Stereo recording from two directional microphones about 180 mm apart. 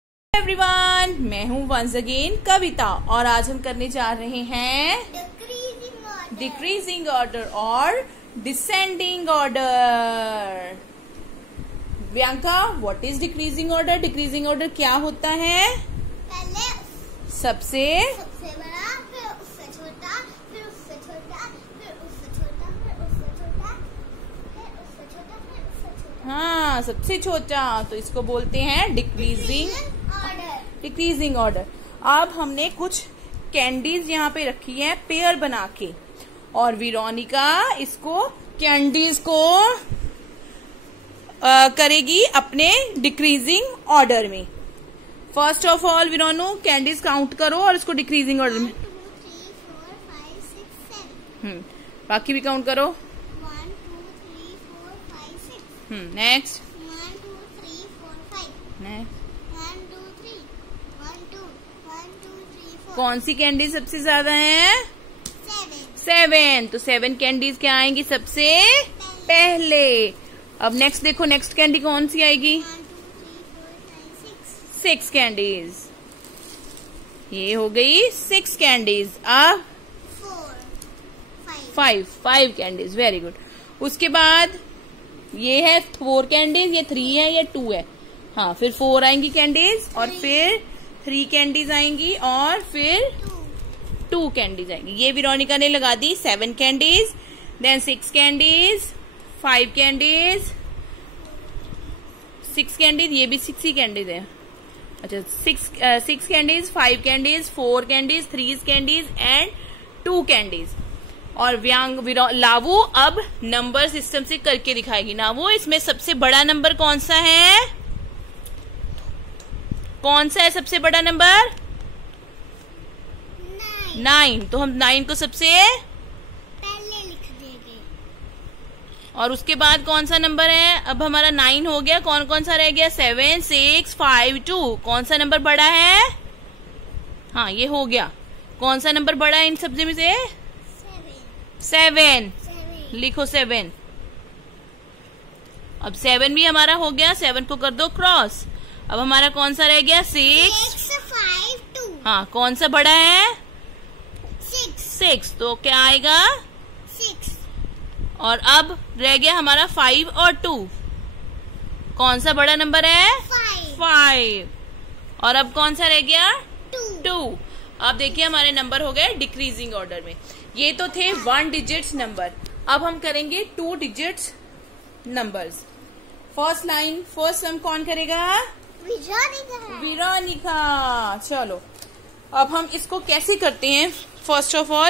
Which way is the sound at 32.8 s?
Centre (ahead or behind).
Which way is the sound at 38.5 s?
30° left (ahead or behind).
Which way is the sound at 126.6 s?
40° left (ahead or behind).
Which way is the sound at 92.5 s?
20° left (ahead or behind).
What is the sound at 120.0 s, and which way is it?
A woman's voice, 5° left (ahead or behind).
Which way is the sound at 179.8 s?
15° left (ahead or behind).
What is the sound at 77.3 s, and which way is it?
A woman's voice, 10° left (ahead or behind).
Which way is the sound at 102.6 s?
25° left (ahead or behind).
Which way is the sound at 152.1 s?
5° right (ahead or behind).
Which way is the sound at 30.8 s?
5° left (ahead or behind).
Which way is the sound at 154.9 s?
10° right (ahead or behind).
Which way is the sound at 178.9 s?
5° right (ahead or behind).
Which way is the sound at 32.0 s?
10° left (ahead or behind).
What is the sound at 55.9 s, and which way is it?
A woman's voice, 5° left (ahead or behind).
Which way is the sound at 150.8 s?
40° left (ahead or behind).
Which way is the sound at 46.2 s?
20° left (ahead or behind).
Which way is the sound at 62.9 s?
15° left (ahead or behind).